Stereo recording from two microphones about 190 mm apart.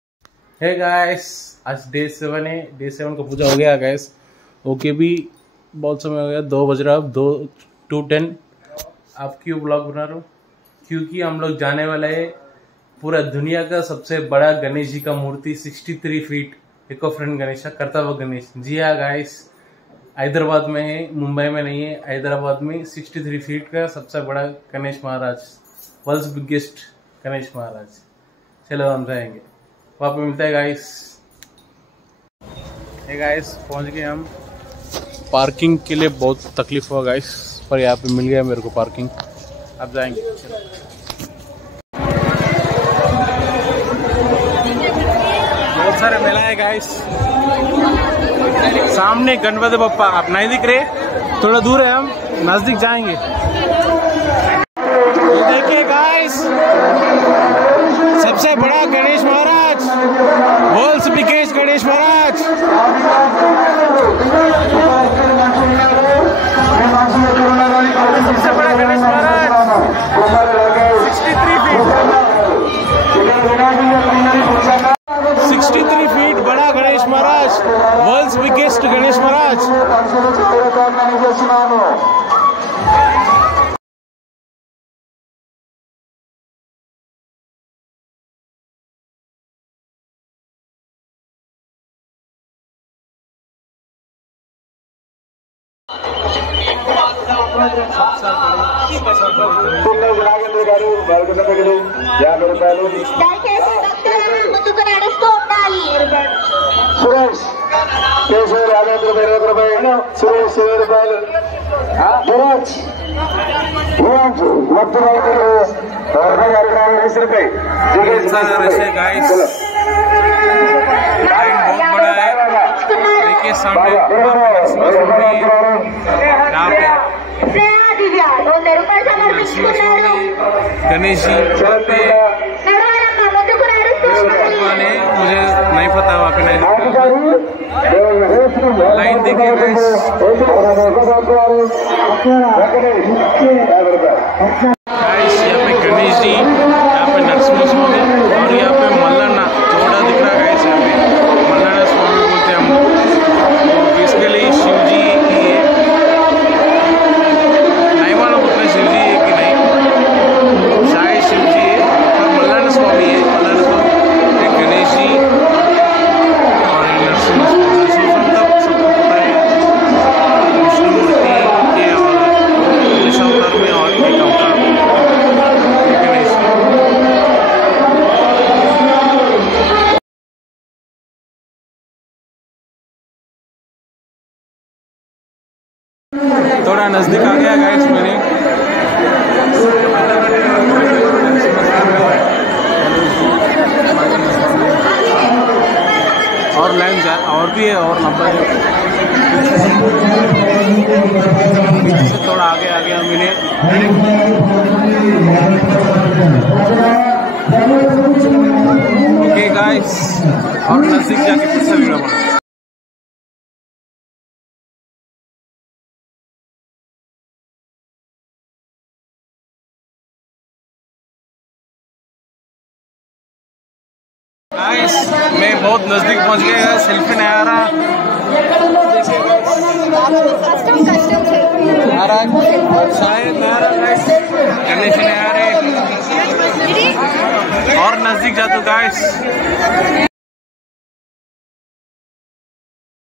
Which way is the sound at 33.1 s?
10° left (ahead or behind).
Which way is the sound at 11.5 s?
5° left (ahead or behind).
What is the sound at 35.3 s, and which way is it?
Speech, centre (ahead or behind).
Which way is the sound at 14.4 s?
15° left (ahead or behind).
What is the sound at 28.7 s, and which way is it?
Speech, 5° left (ahead or behind).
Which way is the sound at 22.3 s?
5° left (ahead or behind).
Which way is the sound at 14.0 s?
5° left (ahead or behind).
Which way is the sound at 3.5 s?
5° left (ahead or behind).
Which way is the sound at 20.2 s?
Centre (ahead or behind).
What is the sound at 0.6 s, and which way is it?
Speech, 15° left (ahead or behind).